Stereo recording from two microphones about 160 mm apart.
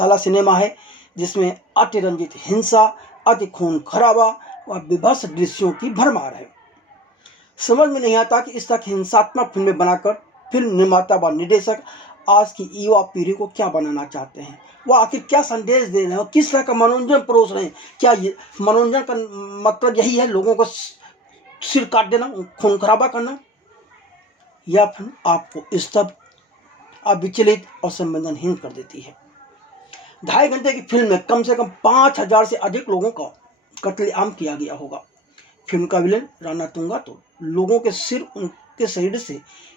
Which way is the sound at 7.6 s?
30° left (ahead or behind).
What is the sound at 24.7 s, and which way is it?
Speech, 35° left (ahead or behind).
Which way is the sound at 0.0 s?
30° left (ahead or behind).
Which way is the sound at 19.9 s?
30° left (ahead or behind).